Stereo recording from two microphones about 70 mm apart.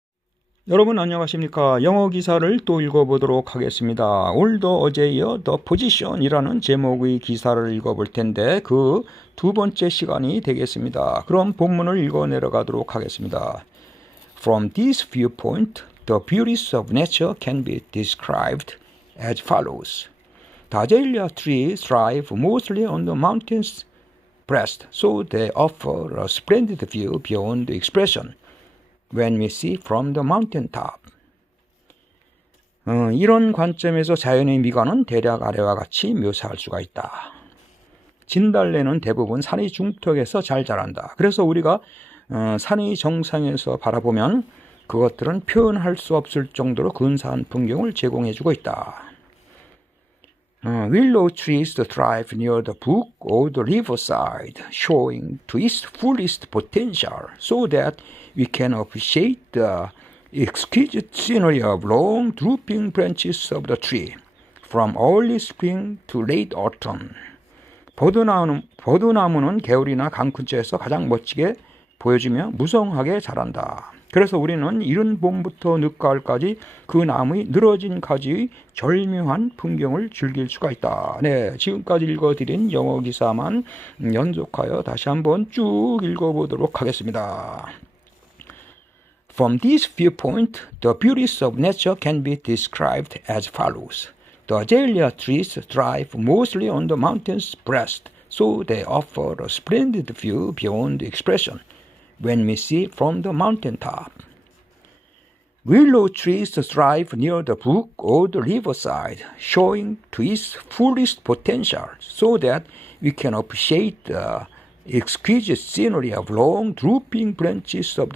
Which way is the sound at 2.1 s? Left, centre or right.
Left.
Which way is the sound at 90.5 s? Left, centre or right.
Left.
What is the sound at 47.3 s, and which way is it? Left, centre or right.
Speech, left.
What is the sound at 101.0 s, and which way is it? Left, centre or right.
Speech, left.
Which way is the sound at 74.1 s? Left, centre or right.
Left.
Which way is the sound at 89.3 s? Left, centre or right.
Left.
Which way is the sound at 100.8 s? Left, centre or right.
Centre.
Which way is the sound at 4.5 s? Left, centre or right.
Left.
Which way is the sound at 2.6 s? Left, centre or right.
Left.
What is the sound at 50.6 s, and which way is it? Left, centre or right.
Speech, left.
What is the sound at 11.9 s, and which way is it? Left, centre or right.
Speech, left.